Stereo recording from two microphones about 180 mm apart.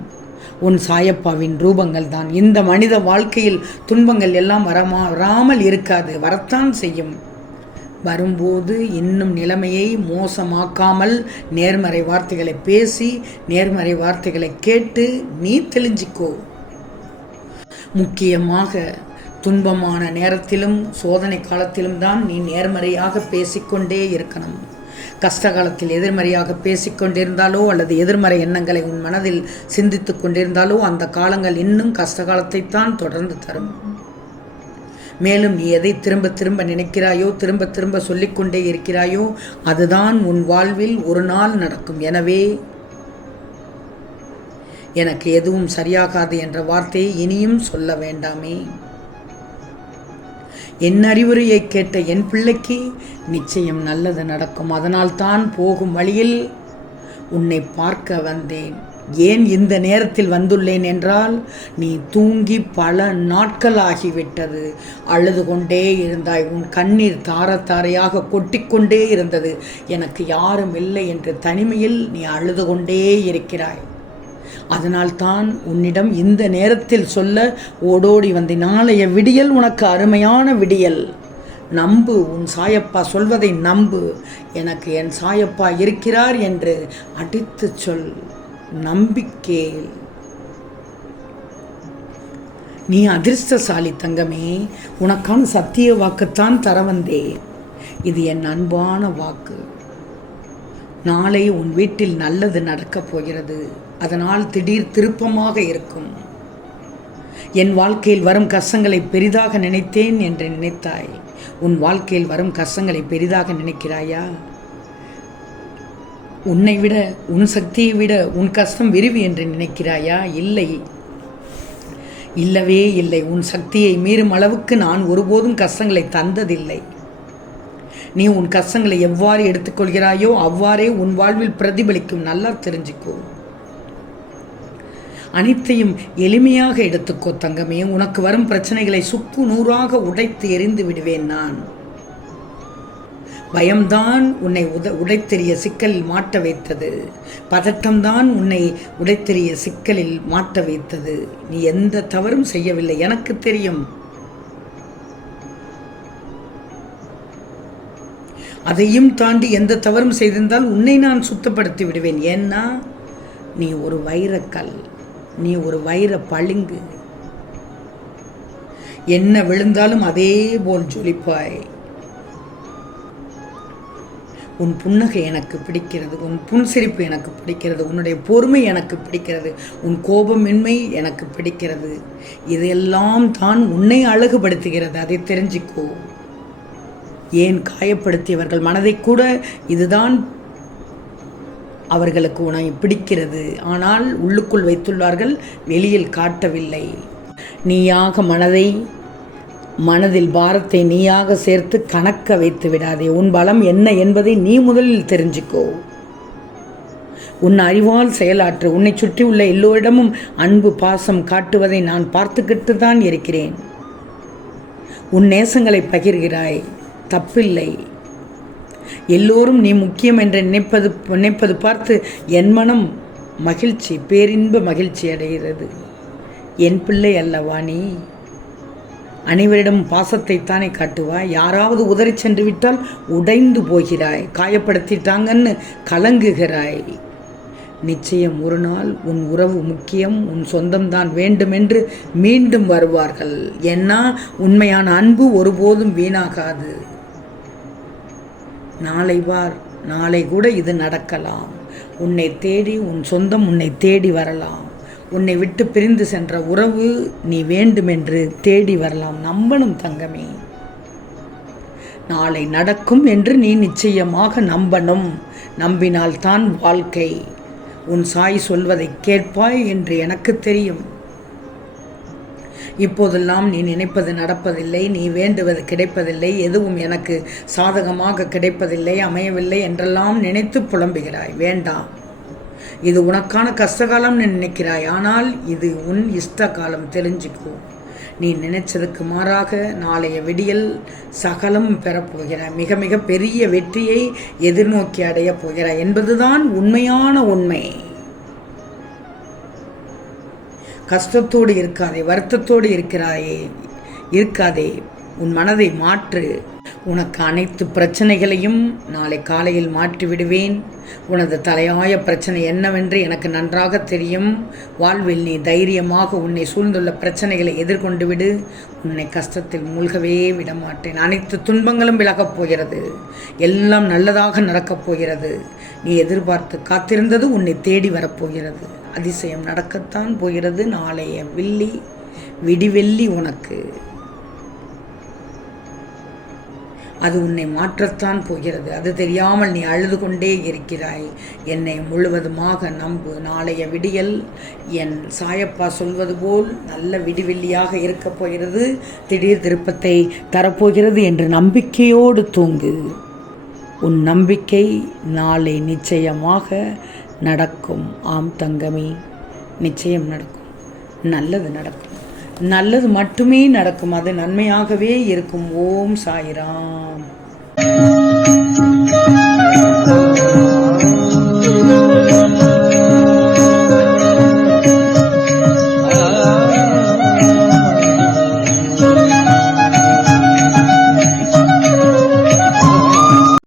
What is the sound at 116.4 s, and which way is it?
Speech, 45° left (ahead or behind).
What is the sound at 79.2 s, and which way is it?
Speech, 75° left (ahead or behind).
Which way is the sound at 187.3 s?
45° left (ahead or behind).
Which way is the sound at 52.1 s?
90° left.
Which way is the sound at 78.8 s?
90° left.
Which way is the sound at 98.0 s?
40° left (ahead or behind).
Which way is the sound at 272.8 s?
75° left (ahead or behind).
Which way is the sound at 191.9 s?
45° left (ahead or behind).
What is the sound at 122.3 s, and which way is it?
Speech, 45° left (ahead or behind).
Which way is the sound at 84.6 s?
90° left.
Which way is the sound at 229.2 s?
60° left (ahead or behind).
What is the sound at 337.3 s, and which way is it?
A man's voice, 75° left (ahead or behind).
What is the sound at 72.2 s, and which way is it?
A woman's voice, 90° left.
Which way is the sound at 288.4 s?
85° left.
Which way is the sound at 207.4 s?
50° left (ahead or behind).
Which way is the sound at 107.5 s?
45° left (ahead or behind).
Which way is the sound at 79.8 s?
65° left (ahead or behind).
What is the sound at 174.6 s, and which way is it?
Speech, 45° left (ahead or behind).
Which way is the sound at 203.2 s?
40° left (ahead or behind).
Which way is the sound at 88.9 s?
75° left (ahead or behind).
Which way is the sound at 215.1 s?
50° left (ahead or behind).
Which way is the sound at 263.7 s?
55° left (ahead or behind).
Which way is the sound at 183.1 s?
40° left (ahead or behind).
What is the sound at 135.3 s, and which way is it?
A woman's voice, 50° left (ahead or behind).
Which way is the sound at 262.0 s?
55° left (ahead or behind).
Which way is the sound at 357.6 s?
40° left (ahead or behind).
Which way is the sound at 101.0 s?
45° left (ahead or behind).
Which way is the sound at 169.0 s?
60° left (ahead or behind).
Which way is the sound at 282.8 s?
80° left.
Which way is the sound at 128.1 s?
45° left (ahead or behind).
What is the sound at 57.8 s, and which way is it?
Speech, 90° left.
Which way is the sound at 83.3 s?
50° left (ahead or behind).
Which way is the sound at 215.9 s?
55° left (ahead or behind).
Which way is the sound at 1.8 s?
70° left (ahead or behind).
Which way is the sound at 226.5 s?
60° left (ahead or behind).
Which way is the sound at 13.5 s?
90° left.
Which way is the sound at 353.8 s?
40° left (ahead or behind).